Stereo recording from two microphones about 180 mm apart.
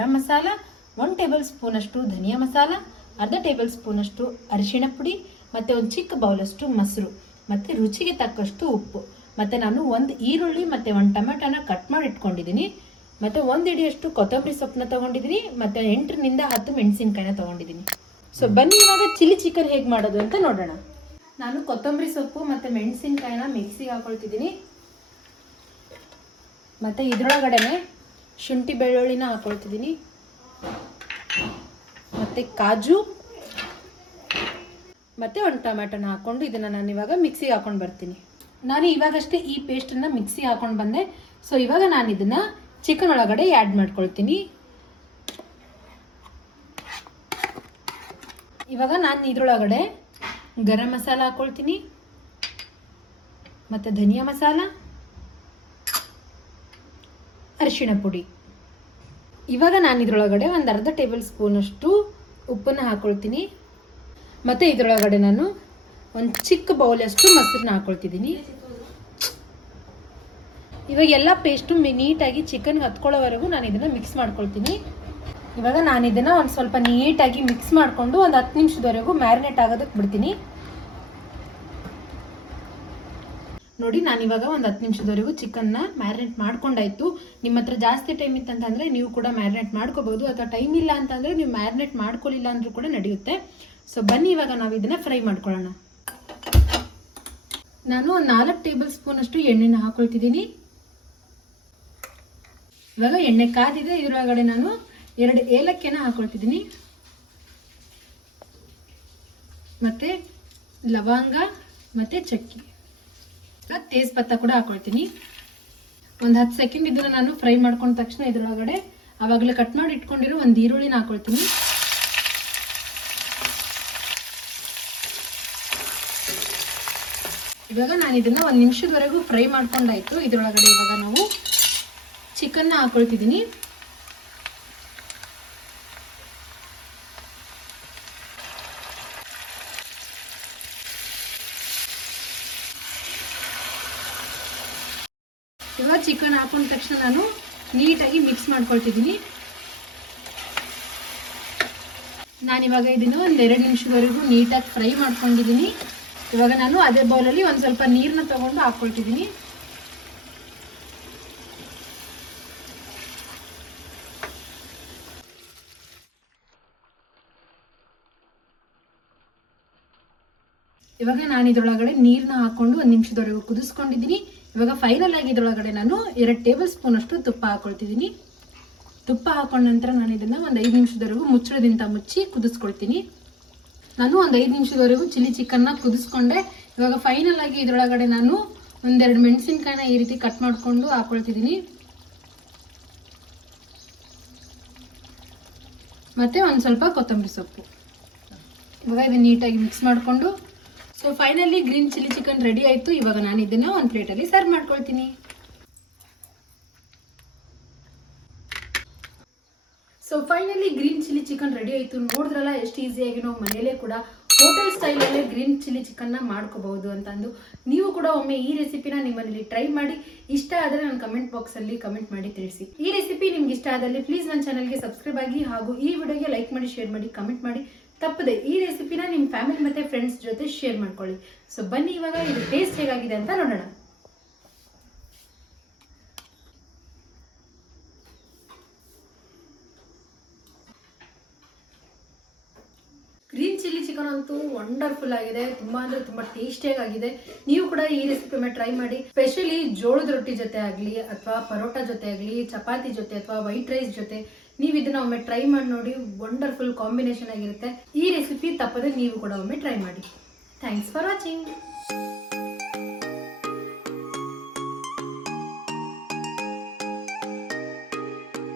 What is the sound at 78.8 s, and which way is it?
A woman's voice, 25° left (ahead or behind).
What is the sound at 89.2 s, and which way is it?
Speech, 45° left (ahead or behind).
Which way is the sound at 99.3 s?
35° right (ahead or behind).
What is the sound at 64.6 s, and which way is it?
Speech, centre (ahead or behind).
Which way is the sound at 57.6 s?
45° left (ahead or behind).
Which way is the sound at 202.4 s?
35° right (ahead or behind).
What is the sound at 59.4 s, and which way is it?
A woman's voice, 40° left (ahead or behind).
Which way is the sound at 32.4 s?
40° left (ahead or behind).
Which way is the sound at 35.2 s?
40° left (ahead or behind).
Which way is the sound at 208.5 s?
Centre (ahead or behind).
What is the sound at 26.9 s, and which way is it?
Speech, centre (ahead or behind).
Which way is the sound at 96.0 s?
Centre (ahead or behind).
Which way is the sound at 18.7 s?
Centre (ahead or behind).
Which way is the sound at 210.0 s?
5° left (ahead or behind).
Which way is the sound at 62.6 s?
45° left (ahead or behind).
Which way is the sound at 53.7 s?
40° left (ahead or behind).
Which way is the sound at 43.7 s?
40° left (ahead or behind).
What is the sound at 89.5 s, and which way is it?
A woman's voice, 45° left (ahead or behind).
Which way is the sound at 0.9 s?
40° left (ahead or behind).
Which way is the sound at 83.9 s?
40° left (ahead or behind).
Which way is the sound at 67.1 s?
Centre (ahead or behind).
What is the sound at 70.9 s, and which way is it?
A woman's voice, 40° left (ahead or behind).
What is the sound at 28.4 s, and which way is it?
Speech, 40° left (ahead or behind).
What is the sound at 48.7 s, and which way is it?
A woman's voice, 35° left (ahead or behind).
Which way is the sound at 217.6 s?
5° left (ahead or behind).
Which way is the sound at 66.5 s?
50° left (ahead or behind).